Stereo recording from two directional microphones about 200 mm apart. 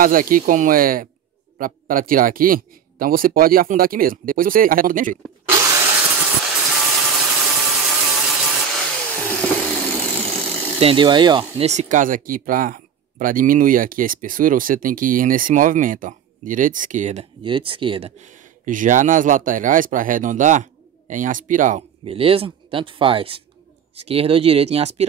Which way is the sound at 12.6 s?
45° right (ahead or behind).